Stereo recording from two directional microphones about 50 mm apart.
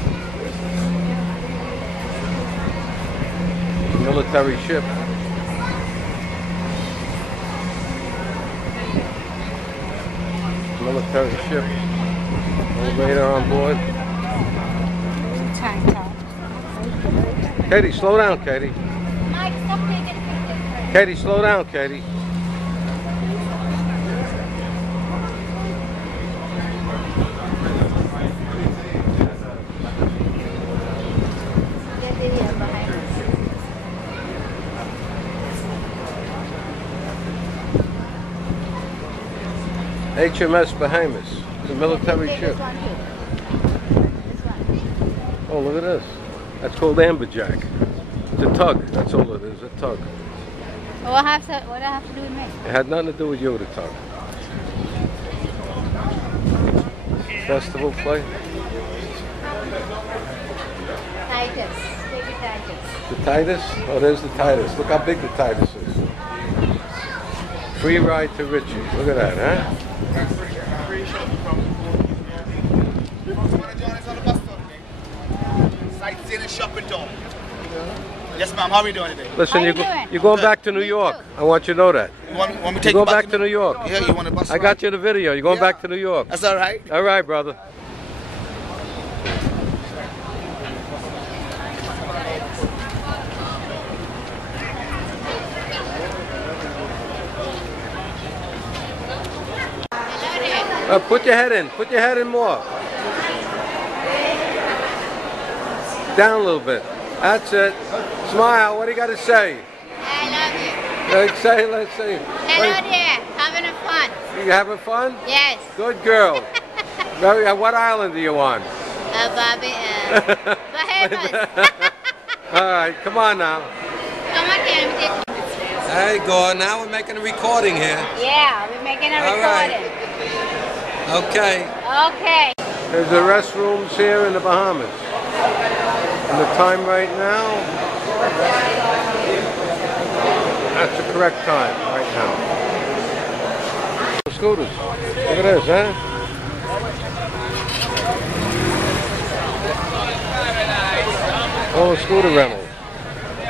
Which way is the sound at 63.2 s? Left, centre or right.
Centre.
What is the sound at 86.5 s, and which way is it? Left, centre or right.
Speech, right.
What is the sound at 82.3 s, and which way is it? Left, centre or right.
Speech, centre.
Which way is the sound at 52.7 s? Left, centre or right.
Centre.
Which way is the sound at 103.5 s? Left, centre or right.
Centre.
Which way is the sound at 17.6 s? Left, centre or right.
Centre.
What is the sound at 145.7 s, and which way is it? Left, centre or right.
Speech, centre.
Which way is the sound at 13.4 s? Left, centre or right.
Left.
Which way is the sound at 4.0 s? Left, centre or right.
Centre.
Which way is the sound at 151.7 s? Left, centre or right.
Right.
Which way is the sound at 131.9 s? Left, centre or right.
Centre.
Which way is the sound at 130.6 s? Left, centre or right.
Centre.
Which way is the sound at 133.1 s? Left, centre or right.
Centre.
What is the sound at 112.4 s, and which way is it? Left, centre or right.
A man's voice, centre.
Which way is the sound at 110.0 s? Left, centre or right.
Centre.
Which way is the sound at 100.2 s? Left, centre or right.
Centre.